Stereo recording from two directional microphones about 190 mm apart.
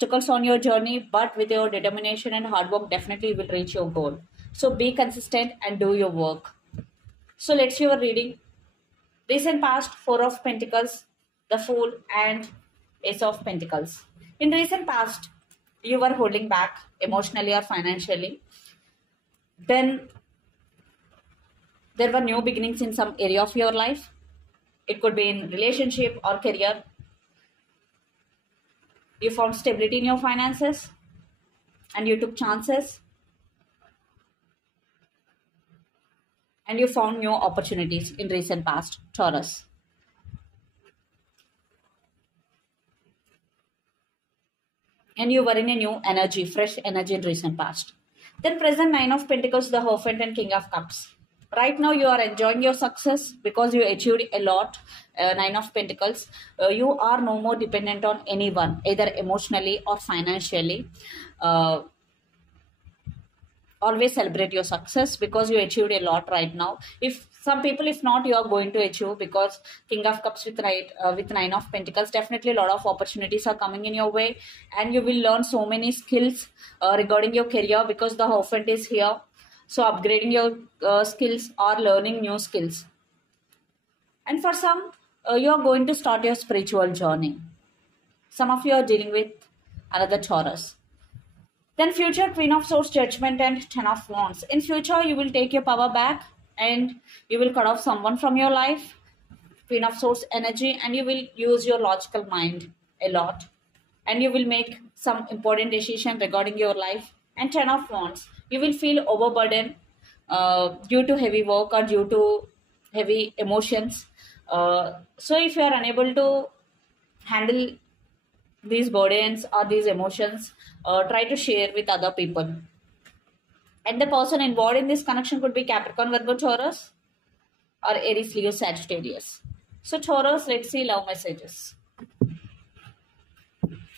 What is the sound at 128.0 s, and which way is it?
A woman's voice, 20° left (ahead or behind).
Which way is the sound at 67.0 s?
25° left (ahead or behind).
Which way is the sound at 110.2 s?
25° left (ahead or behind).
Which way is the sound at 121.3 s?
25° left (ahead or behind).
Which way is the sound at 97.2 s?
20° left (ahead or behind).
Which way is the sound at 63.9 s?
25° left (ahead or behind).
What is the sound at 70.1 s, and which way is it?
Speech, 25° left (ahead or behind).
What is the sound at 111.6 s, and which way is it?
Speech, 25° left (ahead or behind).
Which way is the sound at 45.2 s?
25° left (ahead or behind).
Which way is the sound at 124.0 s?
25° left (ahead or behind).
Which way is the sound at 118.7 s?
25° left (ahead or behind).